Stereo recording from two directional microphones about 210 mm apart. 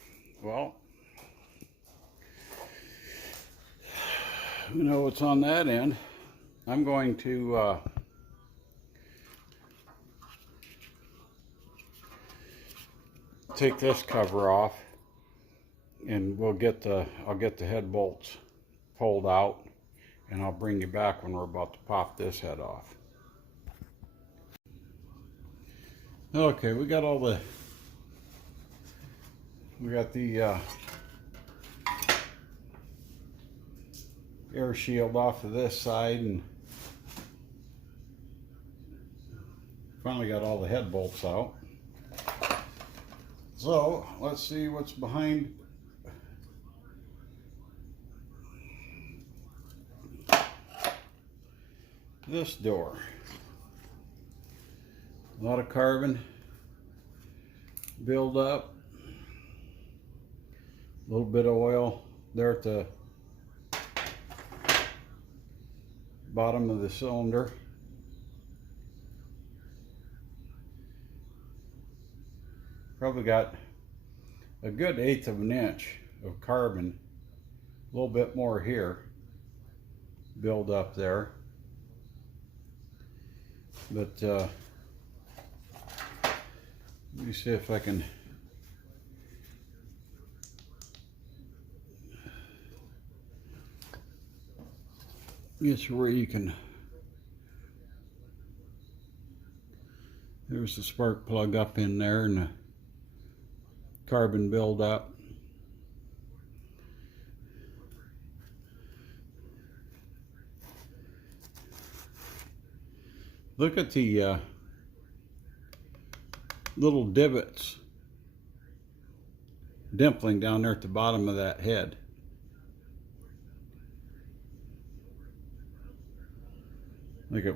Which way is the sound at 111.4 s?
15° left (ahead or behind).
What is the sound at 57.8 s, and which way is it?
Speech, 20° left (ahead or behind).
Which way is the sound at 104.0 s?
30° left (ahead or behind).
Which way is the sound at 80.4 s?
15° left (ahead or behind).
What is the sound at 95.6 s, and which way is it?
Speech, 30° left (ahead or behind).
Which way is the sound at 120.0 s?
30° left (ahead or behind).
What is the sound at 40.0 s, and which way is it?
Speech, 25° left (ahead or behind).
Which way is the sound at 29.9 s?
20° left (ahead or behind).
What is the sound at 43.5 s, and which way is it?
Speech, 15° left (ahead or behind).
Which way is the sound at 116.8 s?
30° left (ahead or behind).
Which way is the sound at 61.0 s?
20° left (ahead or behind).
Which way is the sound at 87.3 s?
25° left (ahead or behind).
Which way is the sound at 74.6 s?
15° left (ahead or behind).